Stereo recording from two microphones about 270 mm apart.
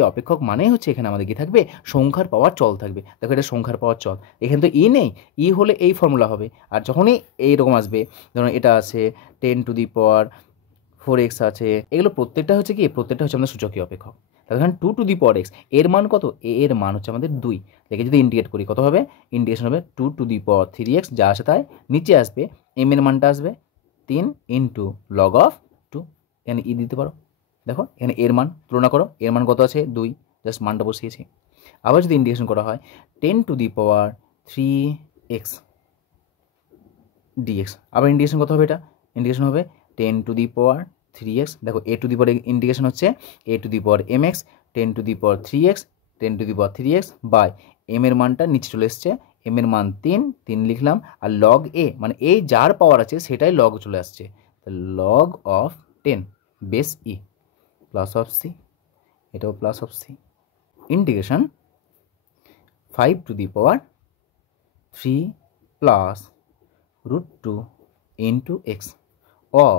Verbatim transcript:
অপেক্ষক মানেই হচ্ছে এখানে আমাদের কি থাকবে, সংখ্যার পাওয়ার চল থাকবে। দেখো এটা সংখ্যার পাওয়ার চল, এখানে তো ই নেই, ই হলে এই ফর্মুলা হবে। আর যখনই এইরকম আসবে, ধরুন এটা আছে ten to the power four x আছে, এগুলো প্রত্যেকটা হচ্ছে কি, প্রত্যেকটা হচ্ছে আমাদের সূচকীয় অপেক্ষক। এখানে two to the power x এর মান কত, এর মান হচ্ছে আমাদের দুই, দেখে যদি ইন্ডিকেট করি কত হবে, ইন্ডিকেশন হবে two to the power three x, যা আসে তাই নিচে আসবে, এম এর মানটা আসবে তিন ইন্টু লগ অফ টু, এখানে ই দিতে পারো। দেখো এখানে এর মান তুলনা করো, এর মান কত আছে দুই, জাস্ট মানটা বসিয়েছি। আবার যদি ইন্ডিকেশন করা হয় ten to the power three x dx, আবার ইন্ডিকেশন কত হবে, এটা ইন্ডিকেশন হবে ten to the power three x, দেখো এ টু দি পাওয়ার ইন্ডিকেশন হচ্ছে এ to the power M x, ten to the power three x, ten to the power three x by M এর মানটা নিচে চলে এসছে, এম এর মান তিন, তিন লিখলাম, আর লগ এ মানে এই যার পাওয়ার আছে সেটাই লগ চলে আসছে, log of ten base E plus of C, এটাও plus of C, integration five to the power three plus root two into x of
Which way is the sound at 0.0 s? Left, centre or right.
Left.